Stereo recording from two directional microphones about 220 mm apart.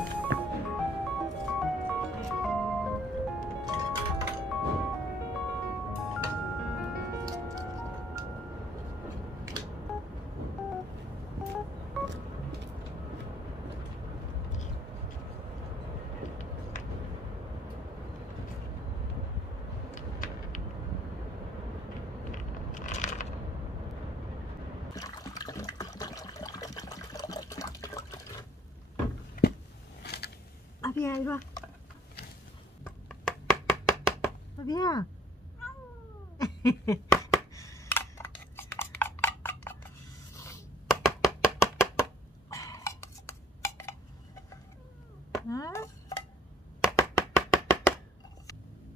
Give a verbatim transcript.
파비야 이리 와. 파비야. 응?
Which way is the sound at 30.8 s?
10° left (ahead or behind).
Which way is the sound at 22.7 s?
35° left (ahead or behind).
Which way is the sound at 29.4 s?
40° left (ahead or behind).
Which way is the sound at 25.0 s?
15° left (ahead or behind).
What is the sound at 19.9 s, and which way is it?
Vehicle, 35° left (ahead or behind).